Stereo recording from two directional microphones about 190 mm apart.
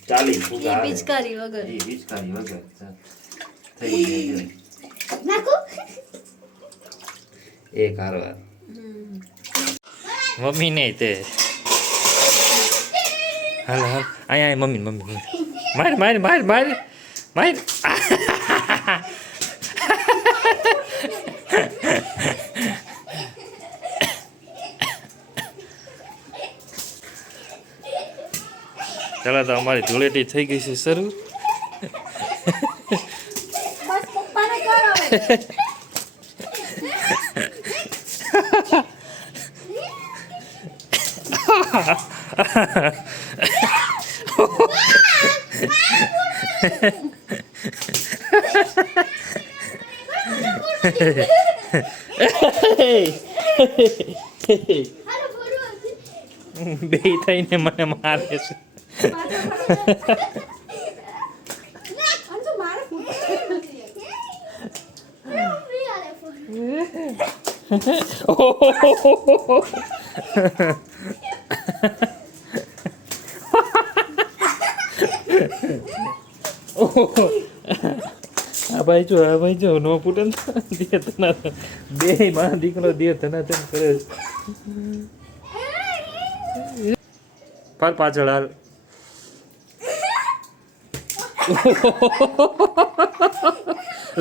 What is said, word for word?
ચાલી ફૂગા આવે પિચકારી વગર ઈ પિચકારી વગર થઈ ગઈ નાખો એક હારવાર મમ્મી નહીં તે હાલ હાલ આય મમ્મી મમ્મી માર માર માર માર માર ચાલો તો અમારી ધૂળેટી થઈ ગઈ છે શરૂ બે થઈને મને મારે છે આ ભાઈ જો આ ભાઈ જો નો ફૂટે દે તના બે માં દીકરો દે તના તન કરે પર પાછળ હાલ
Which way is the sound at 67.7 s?
30° left (ahead or behind).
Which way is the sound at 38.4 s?
25° left (ahead or behind).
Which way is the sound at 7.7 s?
55° left (ahead or behind).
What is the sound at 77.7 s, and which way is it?
Dog, 35° left (ahead or behind).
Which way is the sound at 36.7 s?
15° left (ahead or behind).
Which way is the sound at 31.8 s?
15° left (ahead or behind).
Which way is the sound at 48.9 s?
20° left (ahead or behind).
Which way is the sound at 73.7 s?
25° left (ahead or behind).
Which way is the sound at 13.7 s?
5° left (ahead or behind).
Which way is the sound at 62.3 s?
20° right (ahead or behind).